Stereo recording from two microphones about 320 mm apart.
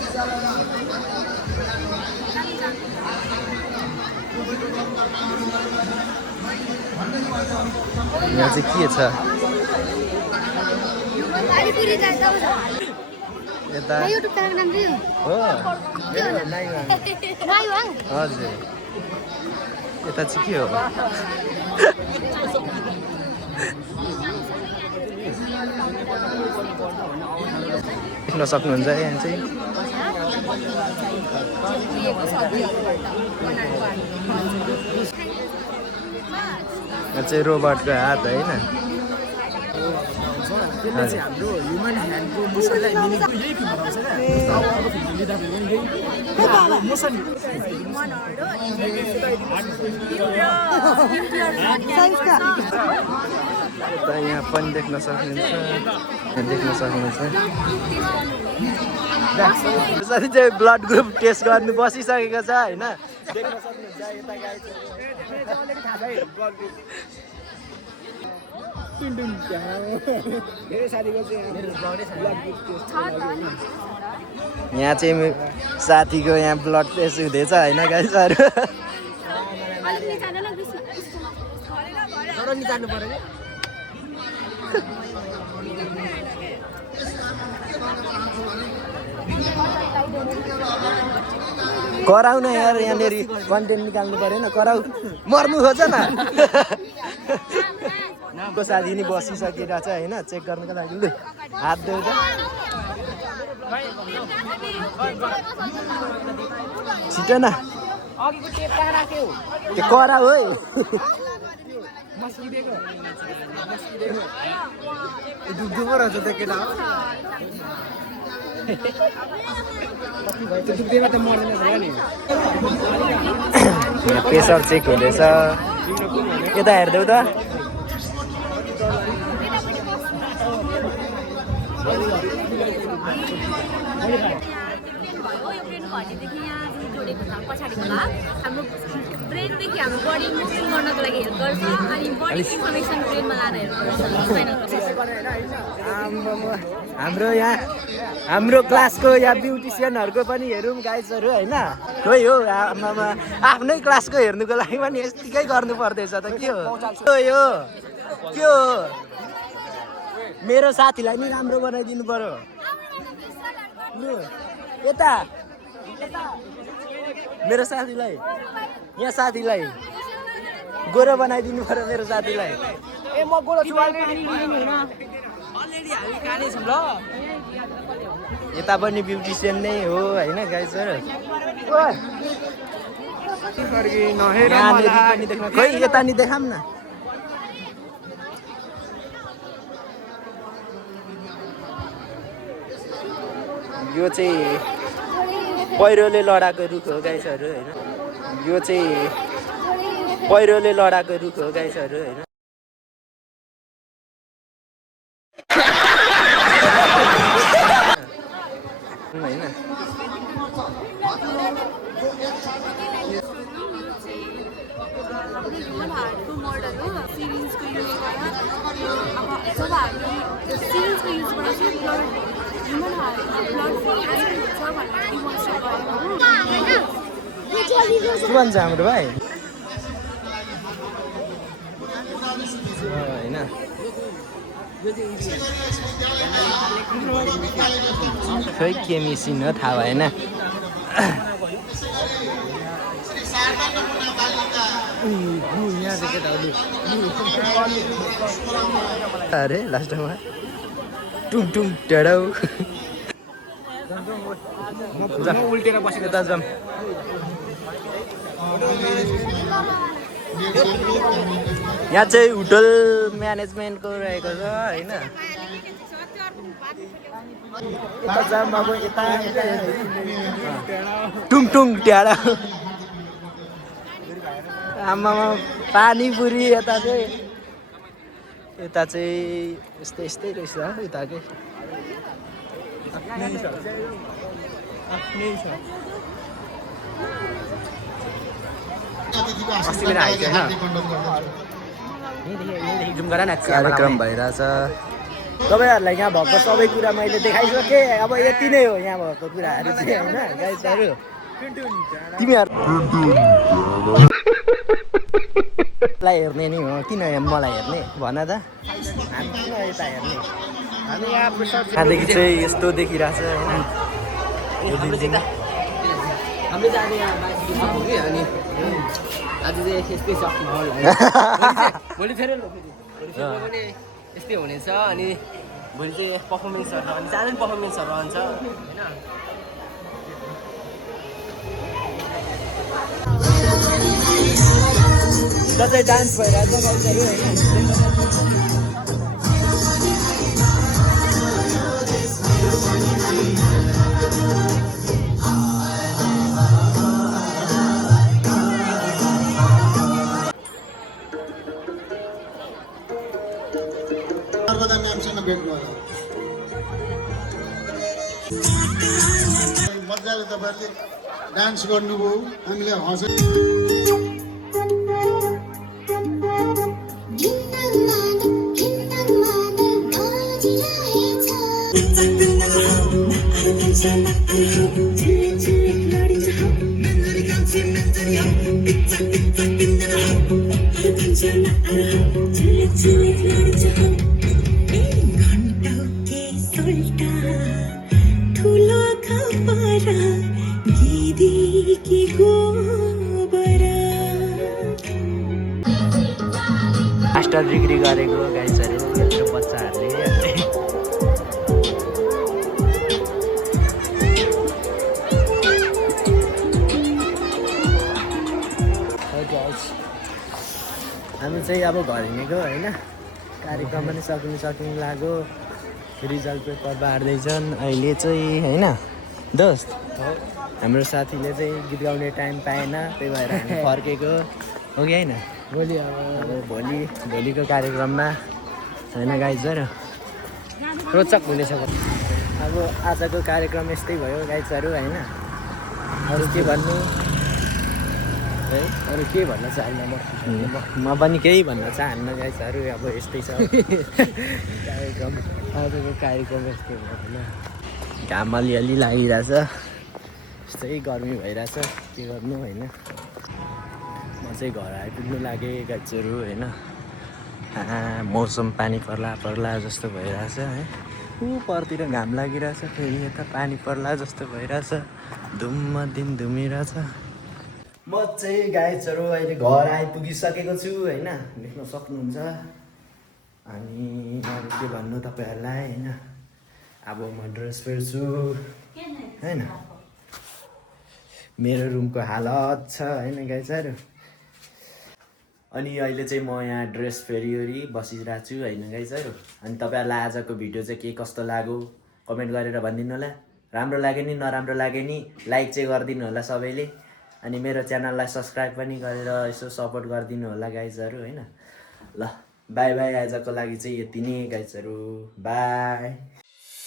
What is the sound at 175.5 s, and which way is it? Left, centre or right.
Speech, left.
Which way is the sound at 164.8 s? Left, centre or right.
Centre.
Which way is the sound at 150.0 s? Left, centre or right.
Centre.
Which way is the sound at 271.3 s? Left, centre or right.
Centre.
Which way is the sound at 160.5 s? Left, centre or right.
Centre.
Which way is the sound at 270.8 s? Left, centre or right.
Centre.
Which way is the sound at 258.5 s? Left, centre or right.
Left.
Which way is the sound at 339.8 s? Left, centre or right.
Centre.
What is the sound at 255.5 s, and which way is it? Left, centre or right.
A man's voice, centre.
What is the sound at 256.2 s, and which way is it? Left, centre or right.
A man's voice, centre.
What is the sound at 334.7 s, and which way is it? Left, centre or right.
Music, left.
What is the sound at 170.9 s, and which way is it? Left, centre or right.
A man's voice, centre.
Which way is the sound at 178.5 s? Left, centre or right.
Centre.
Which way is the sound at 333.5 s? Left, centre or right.
Centre.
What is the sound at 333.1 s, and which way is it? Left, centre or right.
Music, centre.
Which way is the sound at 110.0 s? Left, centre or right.
Centre.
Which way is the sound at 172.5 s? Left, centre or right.
Right.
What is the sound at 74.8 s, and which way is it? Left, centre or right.
Speech, centre.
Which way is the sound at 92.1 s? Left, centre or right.
Centre.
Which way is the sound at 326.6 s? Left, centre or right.
Right.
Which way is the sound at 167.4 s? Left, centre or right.
Centre.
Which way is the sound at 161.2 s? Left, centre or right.
Centre.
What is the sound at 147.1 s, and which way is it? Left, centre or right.
A man's voice, right.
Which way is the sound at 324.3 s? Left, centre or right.
Right.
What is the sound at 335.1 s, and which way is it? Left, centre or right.
Speech, left.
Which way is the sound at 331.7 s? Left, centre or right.
Centre.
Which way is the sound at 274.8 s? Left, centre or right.
Centre.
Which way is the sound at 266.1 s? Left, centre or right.
Right.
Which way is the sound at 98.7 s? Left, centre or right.
Centre.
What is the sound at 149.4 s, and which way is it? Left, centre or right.
A man's voice, right.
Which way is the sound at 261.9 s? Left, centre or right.
Centre.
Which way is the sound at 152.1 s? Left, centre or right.
Centre.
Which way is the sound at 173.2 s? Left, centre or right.
Centre.